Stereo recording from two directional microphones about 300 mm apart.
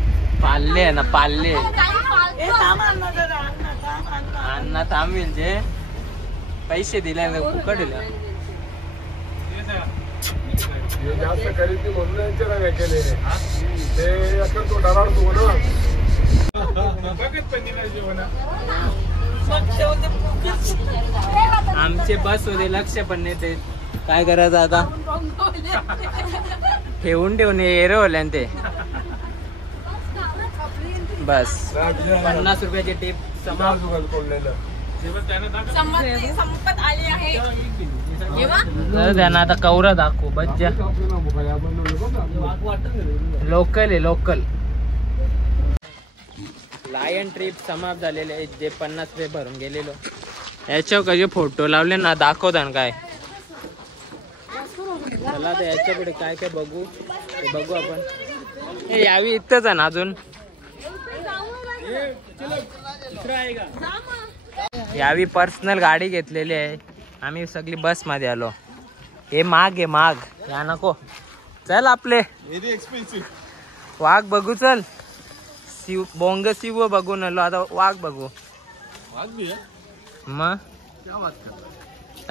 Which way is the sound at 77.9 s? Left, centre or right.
Centre.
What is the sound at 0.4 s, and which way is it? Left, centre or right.
Speech, centre.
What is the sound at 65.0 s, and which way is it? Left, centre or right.
Speech, centre.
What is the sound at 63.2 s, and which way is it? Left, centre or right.
Speech, right.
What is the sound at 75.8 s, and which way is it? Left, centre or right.
Speech, centre.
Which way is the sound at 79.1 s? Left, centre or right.
Centre.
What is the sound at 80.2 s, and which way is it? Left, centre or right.
Speech, centre.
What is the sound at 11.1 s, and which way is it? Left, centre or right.
Speech, centre.